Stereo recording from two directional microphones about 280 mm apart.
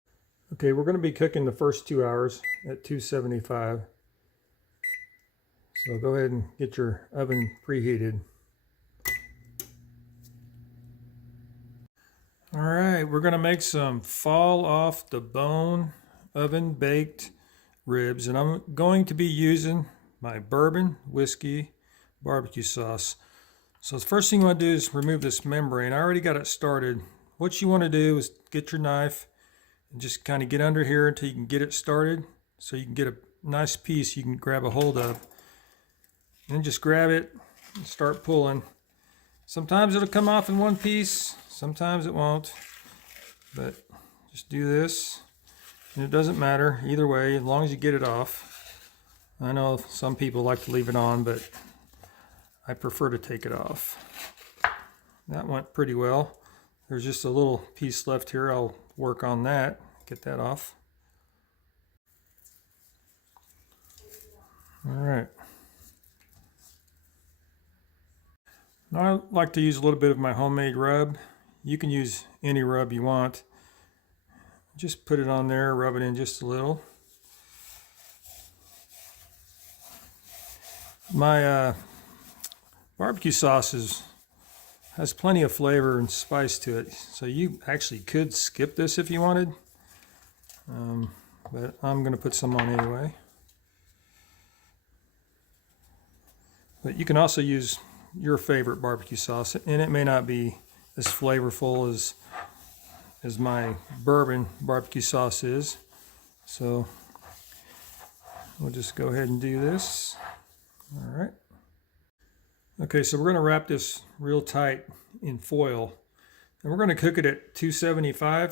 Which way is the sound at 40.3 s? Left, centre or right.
Left.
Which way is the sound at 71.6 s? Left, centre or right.
Left.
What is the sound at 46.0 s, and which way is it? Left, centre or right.
Speech, left.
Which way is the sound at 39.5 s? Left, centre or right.
Left.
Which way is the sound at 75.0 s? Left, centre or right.
Left.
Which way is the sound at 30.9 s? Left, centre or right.
Left.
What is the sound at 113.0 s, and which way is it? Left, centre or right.
Speech, left.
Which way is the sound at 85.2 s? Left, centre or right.
Left.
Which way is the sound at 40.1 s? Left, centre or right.
Left.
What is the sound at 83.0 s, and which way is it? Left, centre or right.
Speech, left.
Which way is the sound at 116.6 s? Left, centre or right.
Left.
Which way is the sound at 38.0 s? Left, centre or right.
Left.